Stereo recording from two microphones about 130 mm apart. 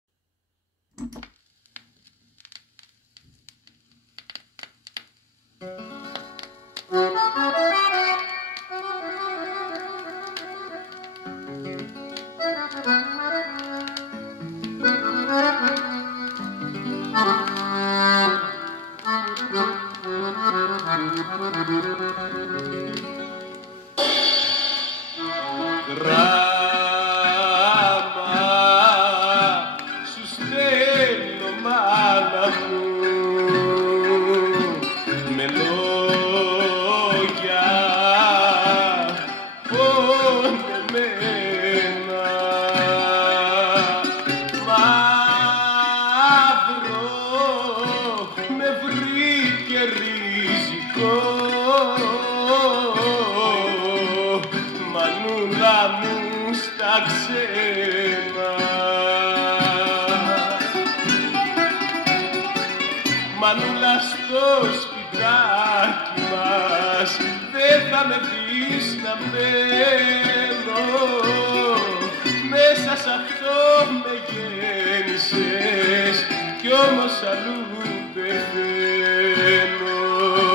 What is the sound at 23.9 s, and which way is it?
Music, 10° left (ahead or behind).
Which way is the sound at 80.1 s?
15° left (ahead or behind).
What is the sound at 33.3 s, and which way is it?
Music, 15° left (ahead or behind).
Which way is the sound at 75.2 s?
10° left (ahead or behind).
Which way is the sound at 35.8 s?
15° left (ahead or behind).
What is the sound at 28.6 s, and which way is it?
Music, 15° left (ahead or behind).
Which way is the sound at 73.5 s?
15° left (ahead or behind).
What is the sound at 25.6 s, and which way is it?
Music, 15° left (ahead or behind).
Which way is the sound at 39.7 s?
15° left (ahead or behind).